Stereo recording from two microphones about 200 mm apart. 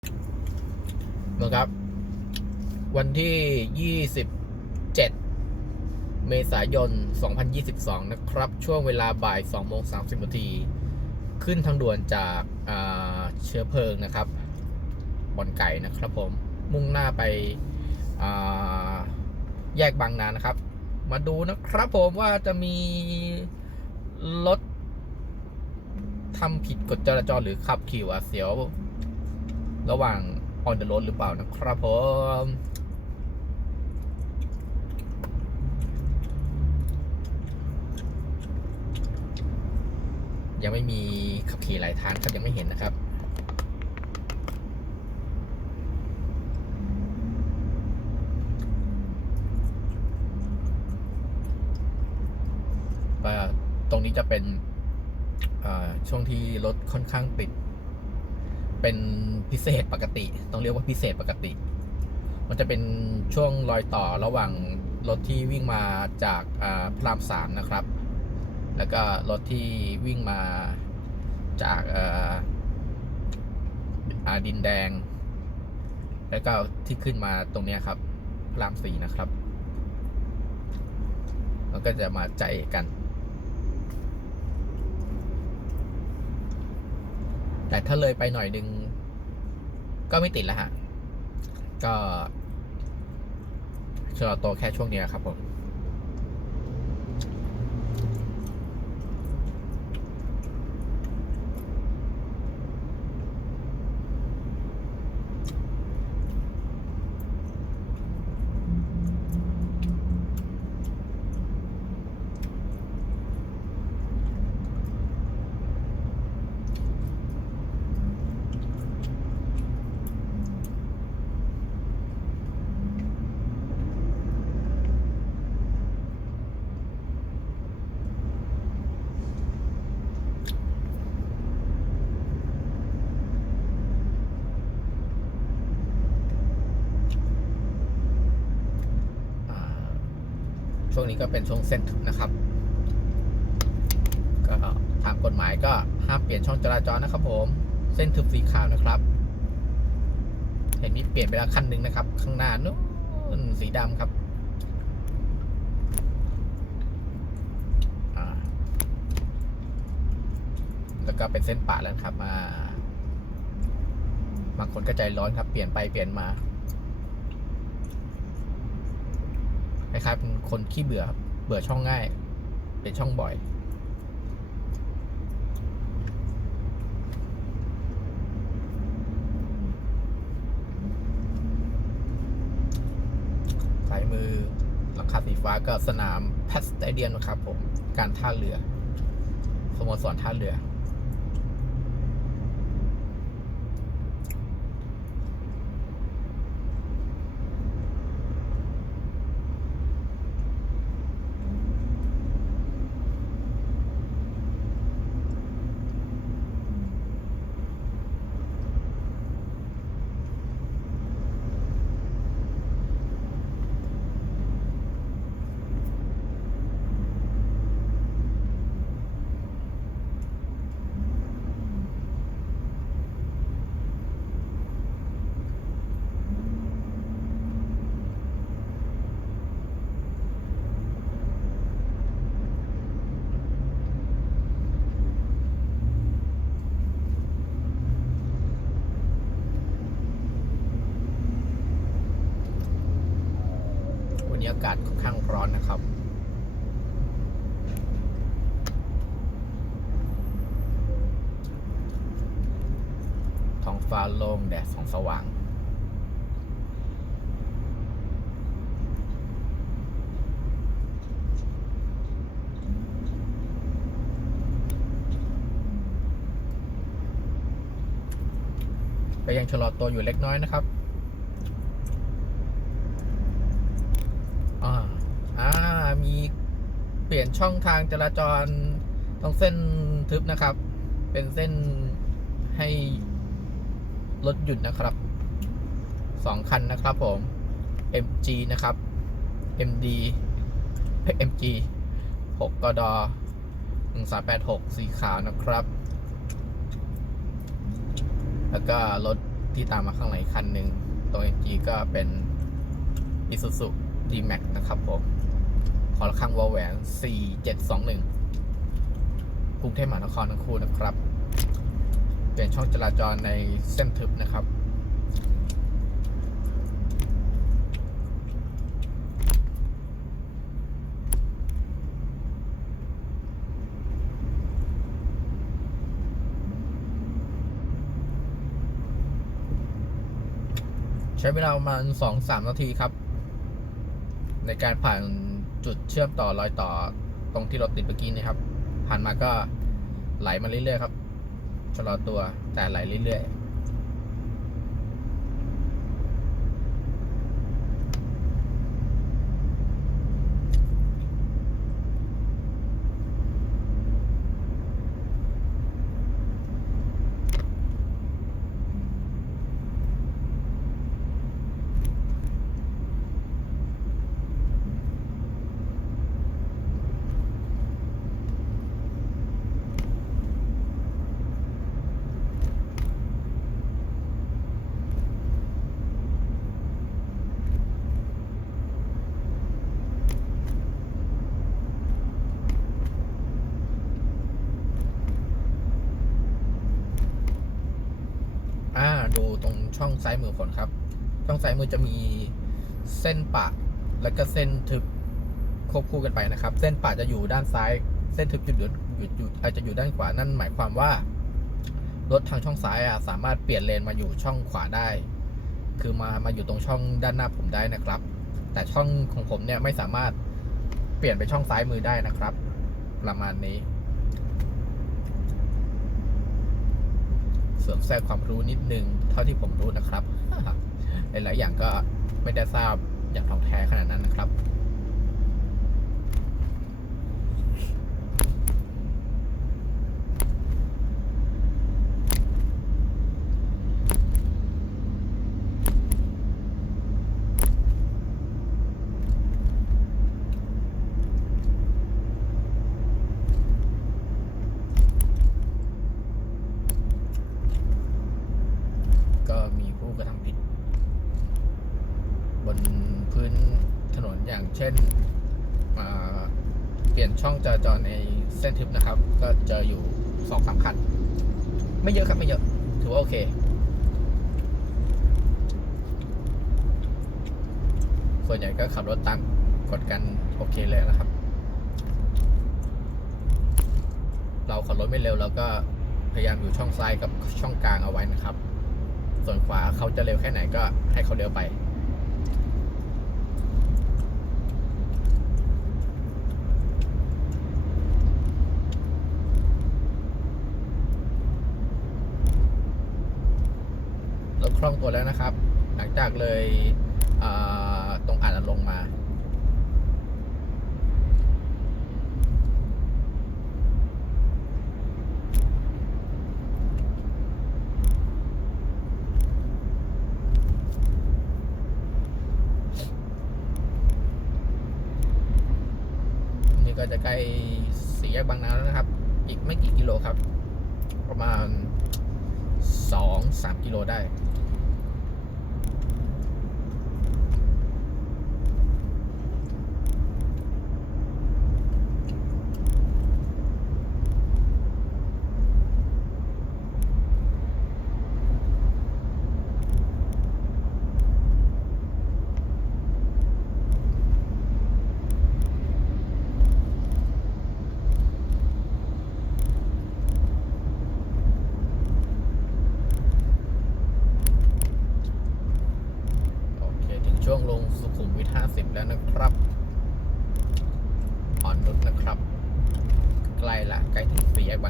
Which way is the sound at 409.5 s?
20° left (ahead or behind).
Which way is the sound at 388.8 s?
20° left (ahead or behind).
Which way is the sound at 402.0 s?
25° left (ahead or behind).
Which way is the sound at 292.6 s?
20° left (ahead or behind).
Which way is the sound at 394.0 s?
20° left (ahead or behind).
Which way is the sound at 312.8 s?
20° left (ahead or behind).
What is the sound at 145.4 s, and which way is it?
Speech, 20° left (ahead or behind).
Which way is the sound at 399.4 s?
20° left (ahead or behind).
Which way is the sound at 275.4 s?
20° left (ahead or behind).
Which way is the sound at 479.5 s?
20° left (ahead or behind).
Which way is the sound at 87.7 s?
25° left (ahead or behind).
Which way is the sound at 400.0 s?
20° left (ahead or behind).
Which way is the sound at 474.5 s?
20° left (ahead or behind).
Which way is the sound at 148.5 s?
20° left (ahead or behind).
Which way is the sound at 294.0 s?
20° left (ahead or behind).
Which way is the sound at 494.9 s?
20° left (ahead or behind).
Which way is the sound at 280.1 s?
20° left (ahead or behind).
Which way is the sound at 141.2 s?
20° left (ahead or behind).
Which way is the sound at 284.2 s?
20° left (ahead or behind).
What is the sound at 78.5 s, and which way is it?
Speech, 20° left (ahead or behind).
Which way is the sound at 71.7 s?
25° left (ahead or behind).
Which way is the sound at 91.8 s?
25° left (ahead or behind).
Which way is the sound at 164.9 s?
20° left (ahead or behind).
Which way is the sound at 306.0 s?
20° left (ahead or behind).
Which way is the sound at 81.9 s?
20° left (ahead or behind).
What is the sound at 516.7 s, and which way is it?
Vehicle, 20° left (ahead or behind).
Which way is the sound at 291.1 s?
20° left (ahead or behind).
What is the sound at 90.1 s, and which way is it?
Speech, 25° left (ahead or behind).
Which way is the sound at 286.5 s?
20° left (ahead or behind).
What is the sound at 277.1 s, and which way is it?
Speech, 20° left (ahead or behind).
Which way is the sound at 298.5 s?
20° left (ahead or behind).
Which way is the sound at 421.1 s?
20° left (ahead or behind).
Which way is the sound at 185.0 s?
20° left (ahead or behind).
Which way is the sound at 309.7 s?
20° left (ahead or behind).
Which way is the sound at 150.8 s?
20° left (ahead or behind).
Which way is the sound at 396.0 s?
20° left (ahead or behind).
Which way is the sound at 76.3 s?
25° left (ahead or behind).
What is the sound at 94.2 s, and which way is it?
Speech, 25° left (ahead or behind).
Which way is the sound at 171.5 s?
20° left (ahead or behind).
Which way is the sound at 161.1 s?
20° left (ahead or behind).